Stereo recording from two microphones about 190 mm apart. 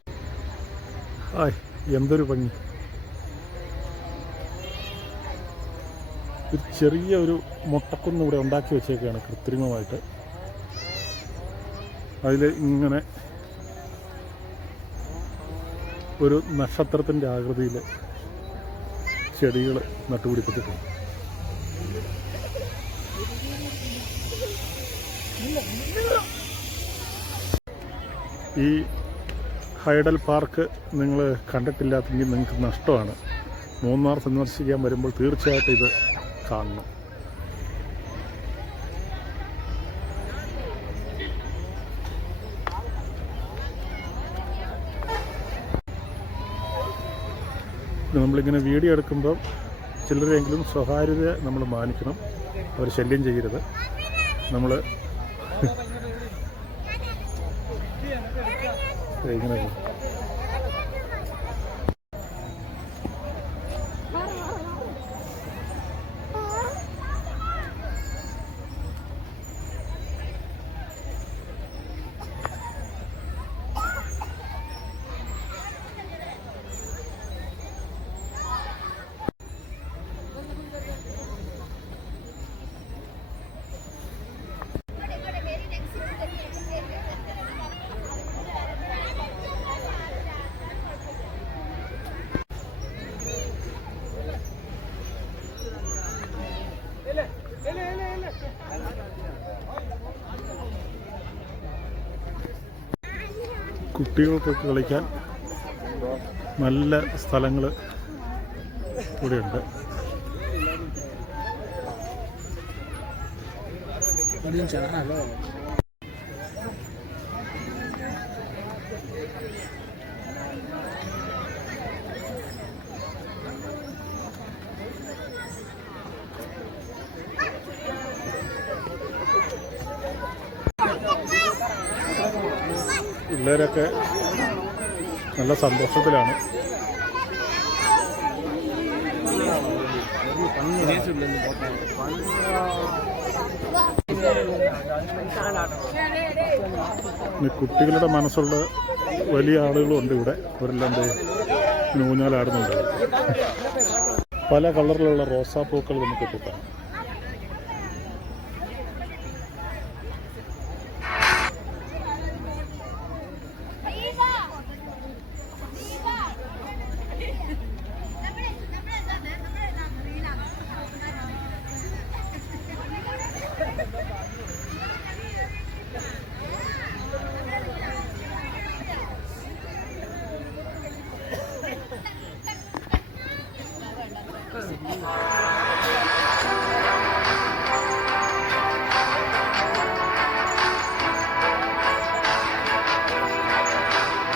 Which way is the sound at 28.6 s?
Centre (ahead or behind).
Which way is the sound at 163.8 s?
35° right (ahead or behind).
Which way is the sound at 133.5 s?
Centre (ahead or behind).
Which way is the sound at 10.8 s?
40° left (ahead or behind).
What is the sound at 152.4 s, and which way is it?
Speech, 20° left (ahead or behind).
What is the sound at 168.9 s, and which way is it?
Hubbub, 65° right (ahead or behind).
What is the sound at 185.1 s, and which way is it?
Music, 20° left (ahead or behind).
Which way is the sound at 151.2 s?
35° left (ahead or behind).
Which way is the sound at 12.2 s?
15° right (ahead or behind).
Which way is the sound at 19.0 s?
45° left (ahead or behind).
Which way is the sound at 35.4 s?
30° right (ahead or behind).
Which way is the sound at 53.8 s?
50° right (ahead or behind).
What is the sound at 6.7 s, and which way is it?
Speech, 5° right (ahead or behind).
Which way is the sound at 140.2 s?
65° right (ahead or behind).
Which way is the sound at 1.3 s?
Centre (ahead or behind).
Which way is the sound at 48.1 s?
5° right (ahead or behind).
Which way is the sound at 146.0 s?
55° right (ahead or behind).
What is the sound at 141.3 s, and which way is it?
Speech, 45° right (ahead or behind).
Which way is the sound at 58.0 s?
60° right (ahead or behind).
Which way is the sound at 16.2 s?
15° right (ahead or behind).